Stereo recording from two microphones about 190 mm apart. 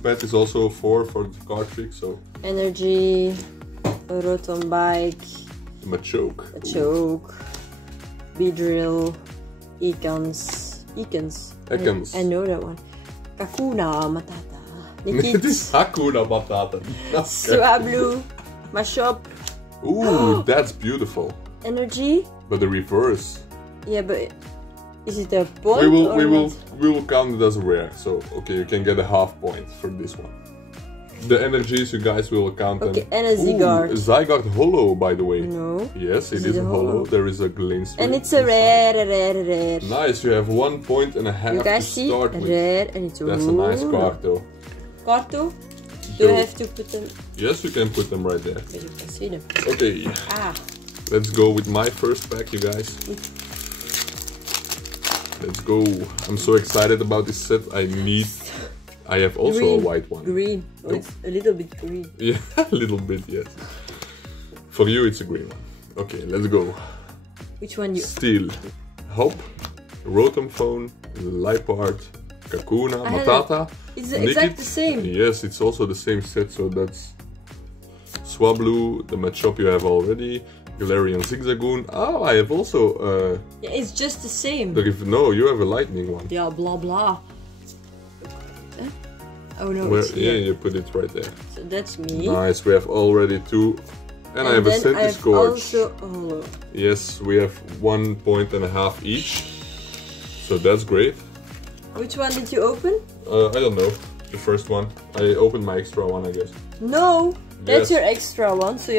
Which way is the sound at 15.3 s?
25° left (ahead or behind).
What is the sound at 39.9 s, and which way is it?
Speech, 30° left (ahead or behind).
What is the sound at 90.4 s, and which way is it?
Speech, 25° left (ahead or behind).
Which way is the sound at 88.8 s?
40° right (ahead or behind).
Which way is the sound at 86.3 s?
40° right (ahead or behind).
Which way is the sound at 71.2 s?
Centre (ahead or behind).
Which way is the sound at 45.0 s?
35° right (ahead or behind).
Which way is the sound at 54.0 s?
25° left (ahead or behind).